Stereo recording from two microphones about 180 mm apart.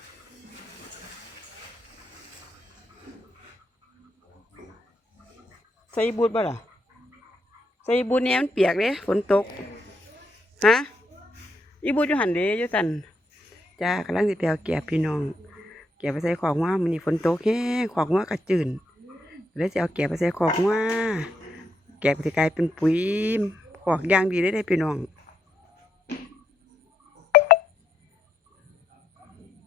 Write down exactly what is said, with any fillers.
ใส่บูทบ่ล่ะใส่บูทเนี่ยมันเปียกเลยฝนตกฮะอีบูทอยู่หันเด้อยู่สั่นจ้ากำลังสิแปลวแก็บพี่น้องแก็บไปใส่ขอกว่ามันนี่ฝนตกแห้งขอกว่ากระจืนแล้วจะเอาแก็บไปใส่ขอกว่าแก็บจะกลายเป็นปุ๋ยขอกยางดีได้ได้พี่น้อง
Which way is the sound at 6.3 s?
35° left (ahead or behind).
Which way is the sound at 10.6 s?
5° left (ahead or behind).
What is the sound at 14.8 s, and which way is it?
Speech, centre (ahead or behind).